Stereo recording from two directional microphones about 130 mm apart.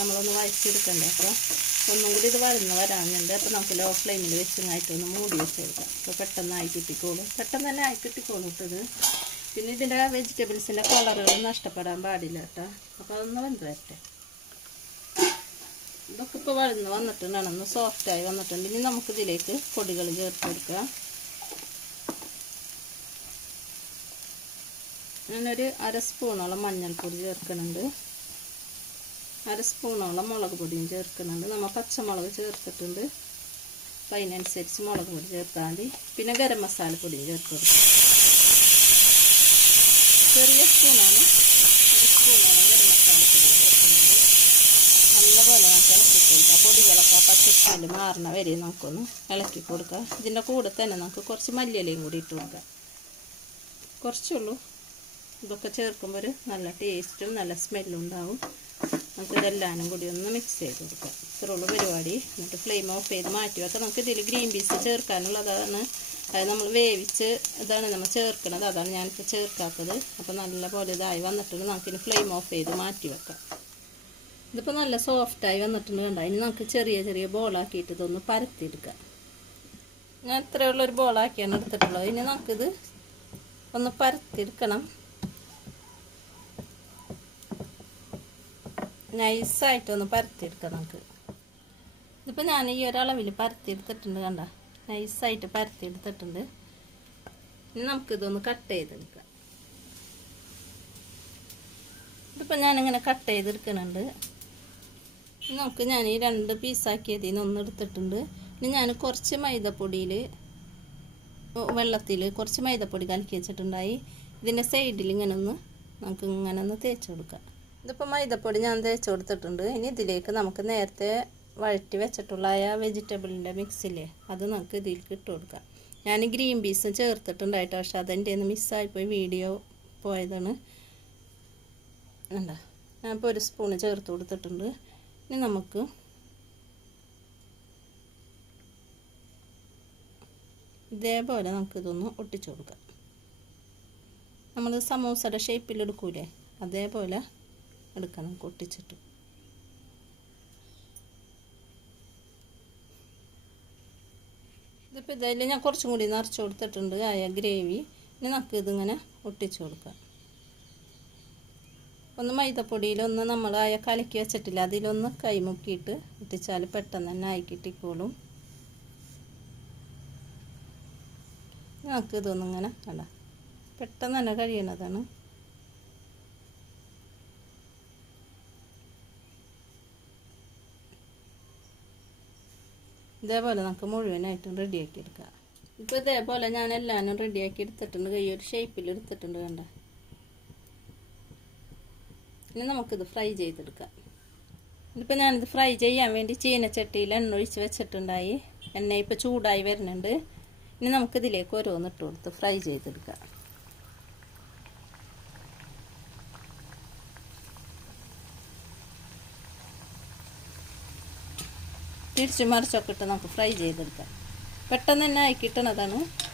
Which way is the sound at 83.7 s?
35° right (ahead or behind).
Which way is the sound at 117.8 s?
25° right (ahead or behind).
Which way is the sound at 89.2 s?
40° right (ahead or behind).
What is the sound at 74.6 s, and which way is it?
Speech, 50° left (ahead or behind).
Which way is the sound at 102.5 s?
50° right (ahead or behind).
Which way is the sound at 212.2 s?
45° left (ahead or behind).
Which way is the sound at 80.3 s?
40° right (ahead or behind).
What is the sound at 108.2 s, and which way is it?
A woman's voice, 45° right (ahead or behind).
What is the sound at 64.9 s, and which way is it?
Speech, 55° left (ahead or behind).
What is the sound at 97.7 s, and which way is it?
A woman's voice, 50° right (ahead or behind).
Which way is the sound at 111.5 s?
40° right (ahead or behind).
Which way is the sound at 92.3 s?
45° right (ahead or behind).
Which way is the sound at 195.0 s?
55° left (ahead or behind).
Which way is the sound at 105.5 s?
45° right (ahead or behind).